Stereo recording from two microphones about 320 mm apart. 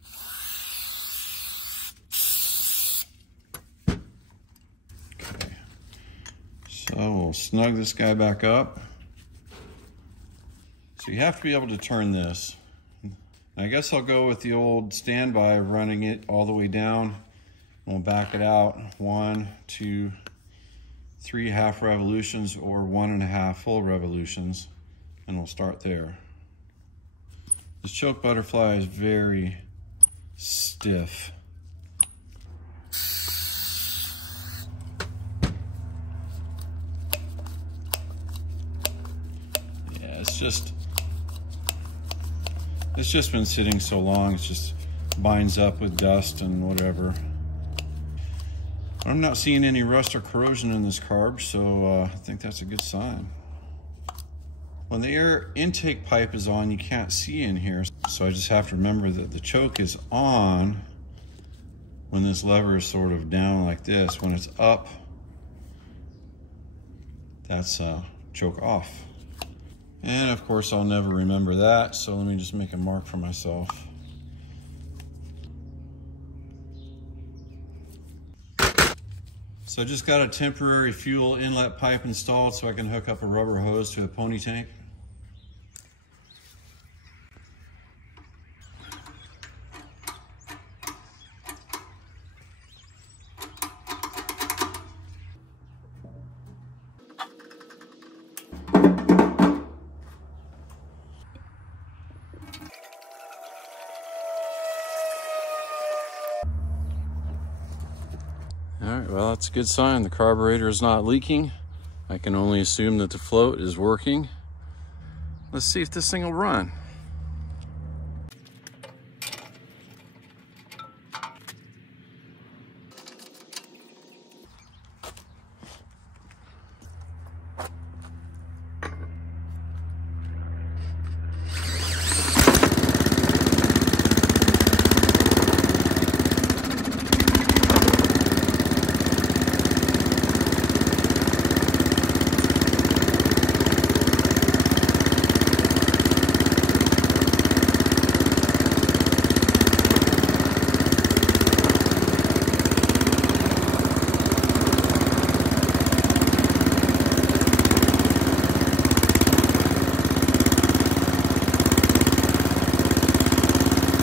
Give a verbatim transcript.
Okay, so we'll snug this guy back up. So you have to be able to turn this. I guess I'll go with the old standby, running it all the way down. We'll back it out, one, two, three half revolutions or one and a half full revolutions, and we'll start there. This choke butterfly is very stiff. Yeah, it's just, it's just been sitting so long, it just binds up with dust and whatever. I'm not seeing any rust or corrosion in this carb, so uh, I think that's a good sign. When the air intake pipe is on, you can't see in here, so I just have to remember that the choke is on when this lever is sort of down like this. When it's up, that's uh, choke off. And of course, I'll never remember that, so let me just make a mark for myself. So I just got a temporary fuel inlet pipe installed so I can hook up a rubber hose to a pony tank. All right, well, that's a good sign. The carburetor is not leaking. I can only assume that the float is working. Let's see if this thing will run.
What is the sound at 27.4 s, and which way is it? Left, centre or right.
Speech, centre.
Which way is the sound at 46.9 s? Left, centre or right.
Left.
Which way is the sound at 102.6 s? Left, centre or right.
Centre.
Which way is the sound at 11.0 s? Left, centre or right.
Left.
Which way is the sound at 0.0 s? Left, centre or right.
Centre.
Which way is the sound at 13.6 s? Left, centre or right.
Left.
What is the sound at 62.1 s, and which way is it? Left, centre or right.
Speech, left.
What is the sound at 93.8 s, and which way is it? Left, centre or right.
Music, centre.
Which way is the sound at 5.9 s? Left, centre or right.
Left.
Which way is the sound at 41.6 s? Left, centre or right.
Centre.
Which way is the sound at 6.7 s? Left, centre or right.
Left.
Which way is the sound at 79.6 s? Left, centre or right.
Left.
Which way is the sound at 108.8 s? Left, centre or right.
Centre.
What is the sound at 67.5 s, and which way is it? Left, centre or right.
Speech, left.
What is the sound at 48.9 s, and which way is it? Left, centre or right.
Speech, centre.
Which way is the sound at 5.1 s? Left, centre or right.
Left.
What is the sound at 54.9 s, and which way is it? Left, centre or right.
Speech, left.